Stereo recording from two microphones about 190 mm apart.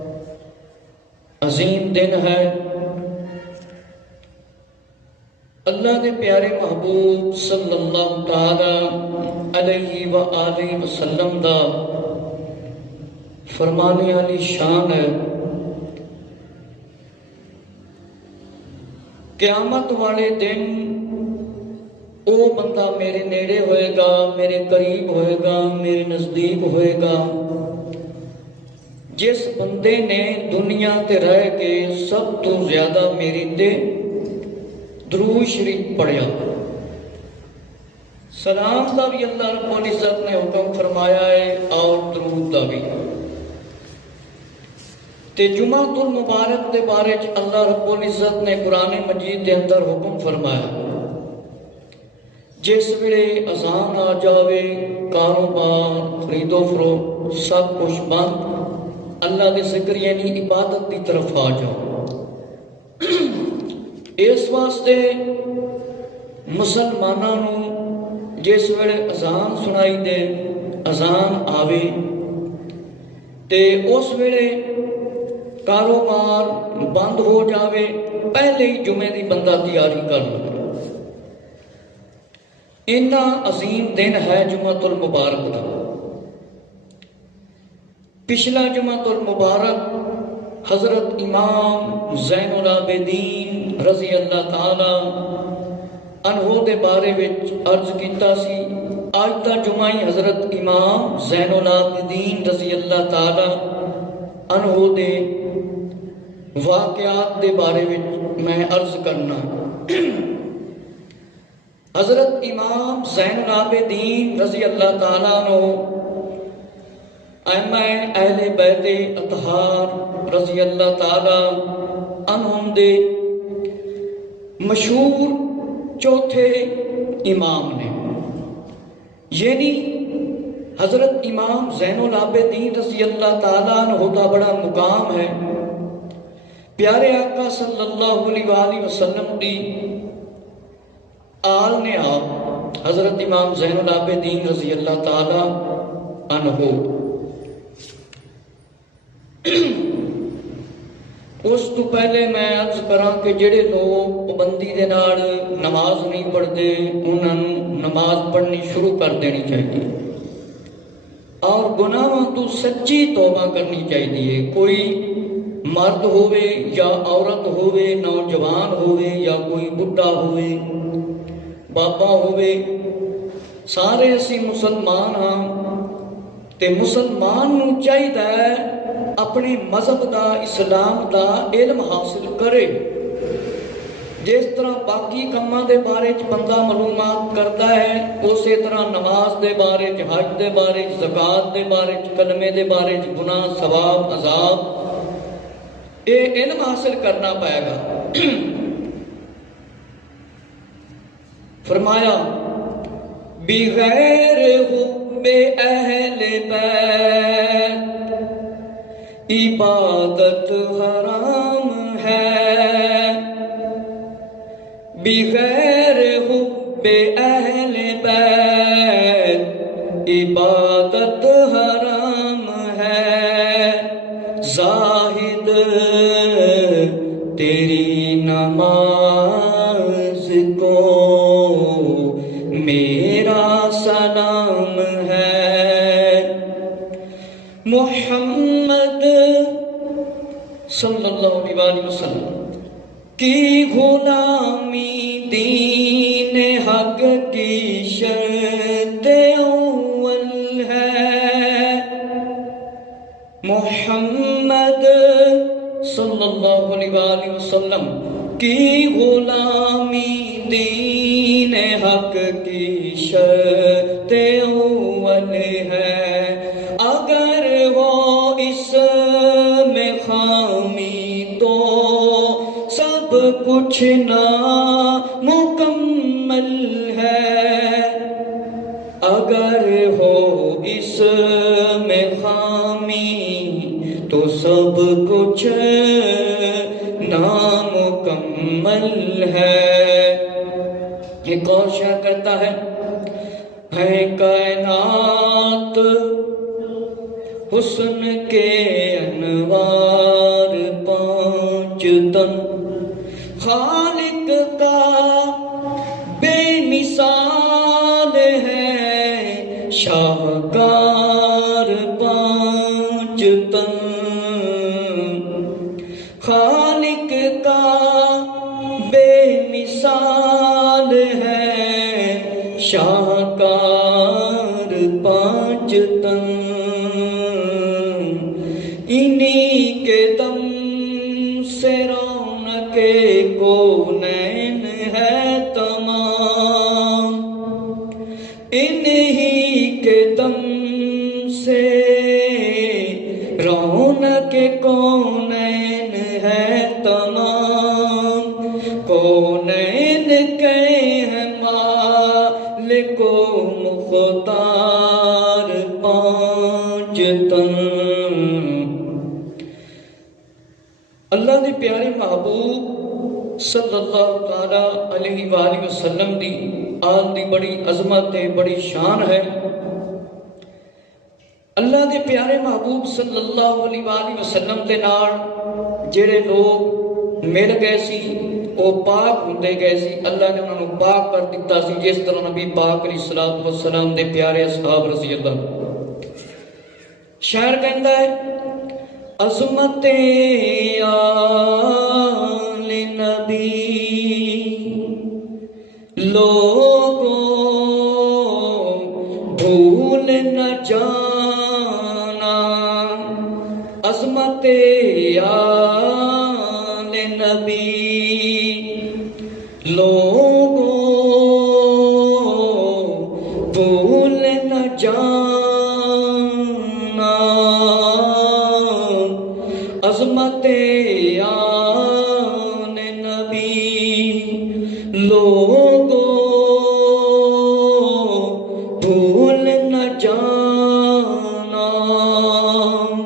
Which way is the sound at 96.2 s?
65° right (ahead or behind).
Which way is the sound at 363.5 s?
60° right (ahead or behind).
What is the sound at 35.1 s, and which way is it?
Speech, 60° right (ahead or behind).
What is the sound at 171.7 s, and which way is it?
A man's voice, 65° right (ahead or behind).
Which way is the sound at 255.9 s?
65° right (ahead or behind).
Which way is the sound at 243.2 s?
60° right (ahead or behind).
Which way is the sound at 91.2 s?
60° right (ahead or behind).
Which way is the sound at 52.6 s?
60° right (ahead or behind).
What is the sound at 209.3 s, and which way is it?
Mantra, 65° right (ahead or behind).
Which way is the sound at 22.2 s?
65° right (ahead or behind).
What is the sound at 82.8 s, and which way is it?
A man's voice, 65° right (ahead or behind).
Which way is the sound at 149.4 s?
60° right (ahead or behind).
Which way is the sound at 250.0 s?
60° right (ahead or behind).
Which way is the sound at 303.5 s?
60° right (ahead or behind).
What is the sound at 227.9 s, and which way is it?
Mantra, 60° right (ahead or behind).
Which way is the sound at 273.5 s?
60° right (ahead or behind).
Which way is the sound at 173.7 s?
60° right (ahead or behind).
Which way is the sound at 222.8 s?
60° right (ahead or behind).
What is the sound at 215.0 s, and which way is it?
Music, 60° right (ahead or behind).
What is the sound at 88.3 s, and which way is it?
A man's voice, 65° right (ahead or behind).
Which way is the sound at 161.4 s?
65° right (ahead or behind).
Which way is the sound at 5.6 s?
60° right (ahead or behind).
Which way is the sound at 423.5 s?
60° right (ahead or behind).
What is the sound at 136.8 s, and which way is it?
A man's voice, 60° right (ahead or behind).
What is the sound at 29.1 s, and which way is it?
Speech, 65° right (ahead or behind).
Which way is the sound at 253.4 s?
60° right (ahead or behind).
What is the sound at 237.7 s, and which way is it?
Mantra, 60° right (ahead or behind).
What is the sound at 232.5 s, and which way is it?
Chant, 60° right (ahead or behind).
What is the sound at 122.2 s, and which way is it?
Mantra, 60° right (ahead or behind).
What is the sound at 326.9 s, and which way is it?
Chant, 60° right (ahead or behind).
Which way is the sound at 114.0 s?
60° right (ahead or behind).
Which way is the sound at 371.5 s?
65° right (ahead or behind).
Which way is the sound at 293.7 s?
60° right (ahead or behind).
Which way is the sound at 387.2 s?
60° right (ahead or behind).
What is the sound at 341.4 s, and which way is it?
Music, 60° right (ahead or behind).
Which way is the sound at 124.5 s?
65° right (ahead or behind).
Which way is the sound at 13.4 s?
60° right (ahead or behind).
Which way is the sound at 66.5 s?
65° right (ahead or behind).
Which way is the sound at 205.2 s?
65° right (ahead or behind).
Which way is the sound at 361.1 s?
65° right (ahead or behind).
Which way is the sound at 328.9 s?
65° right (ahead or behind).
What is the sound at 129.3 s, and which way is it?
A man's voice, 60° right (ahead or behind).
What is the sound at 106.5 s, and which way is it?
A man's voice, 65° right (ahead or behind).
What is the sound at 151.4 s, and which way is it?
A man's voice, 65° right (ahead or behind).